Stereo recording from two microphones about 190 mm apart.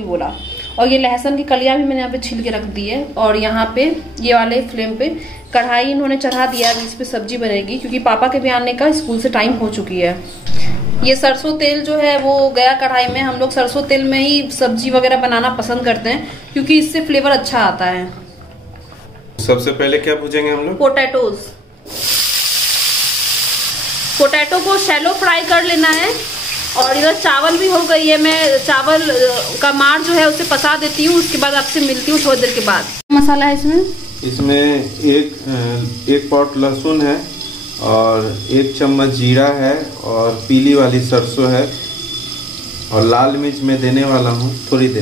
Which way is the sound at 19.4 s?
60° left (ahead or behind).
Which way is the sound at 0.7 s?
5° left (ahead or behind).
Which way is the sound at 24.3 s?
5° left (ahead or behind).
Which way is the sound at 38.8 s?
10° left (ahead or behind).